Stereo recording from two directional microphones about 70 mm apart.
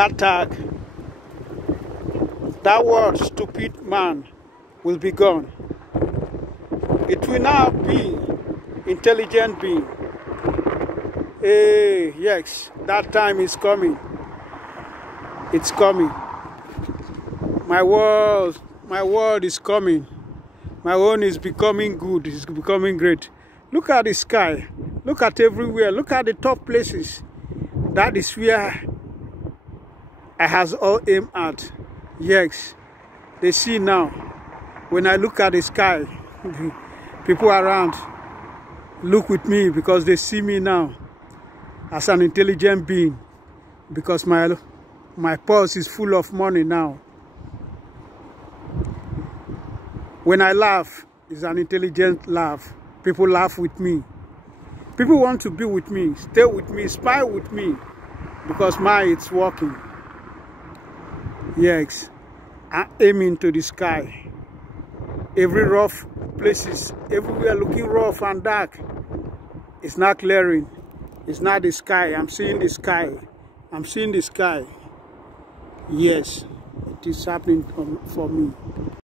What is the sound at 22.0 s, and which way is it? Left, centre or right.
Speech, centre.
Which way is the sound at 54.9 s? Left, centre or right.
Right.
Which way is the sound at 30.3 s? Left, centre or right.
Right.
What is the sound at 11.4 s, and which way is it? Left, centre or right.
Speech, right.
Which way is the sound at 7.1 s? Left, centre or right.
Centre.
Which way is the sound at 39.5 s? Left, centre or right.
Right.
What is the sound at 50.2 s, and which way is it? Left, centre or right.
Speech, right.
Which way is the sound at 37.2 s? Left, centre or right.
Right.